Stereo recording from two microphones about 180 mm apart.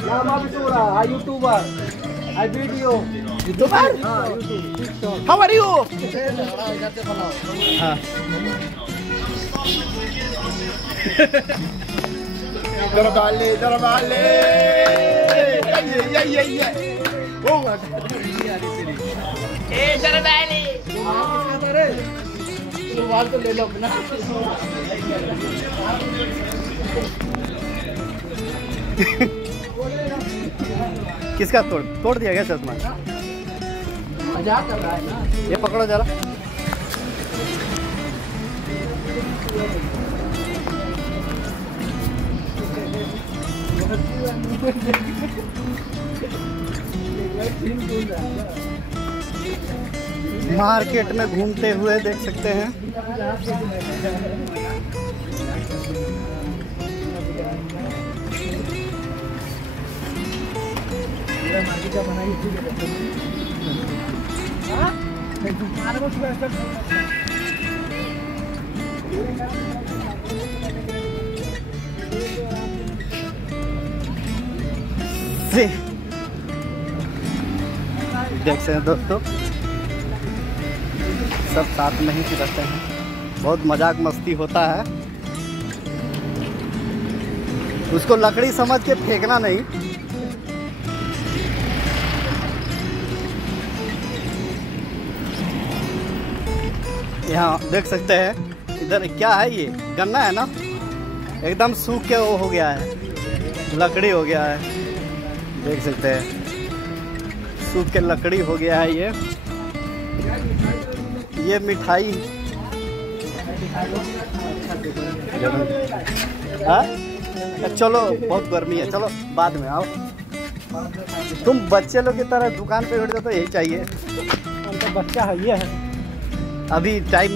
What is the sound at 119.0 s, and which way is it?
Speech, centre (ahead or behind).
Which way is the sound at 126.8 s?
25° right (ahead or behind).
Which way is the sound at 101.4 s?
10° right (ahead or behind).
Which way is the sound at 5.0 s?
5° right (ahead or behind).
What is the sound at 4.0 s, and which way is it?
Speech, 20° left (ahead or behind).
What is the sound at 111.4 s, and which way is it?
Speech, 20° right (ahead or behind).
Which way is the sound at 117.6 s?
Centre (ahead or behind).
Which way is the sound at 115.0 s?
Centre (ahead or behind).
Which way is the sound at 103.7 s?
Centre (ahead or behind).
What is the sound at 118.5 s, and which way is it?
Speech, 25° right (ahead or behind).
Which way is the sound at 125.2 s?
20° left (ahead or behind).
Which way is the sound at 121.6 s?
10° right (ahead or behind).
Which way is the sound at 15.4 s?
Centre (ahead or behind).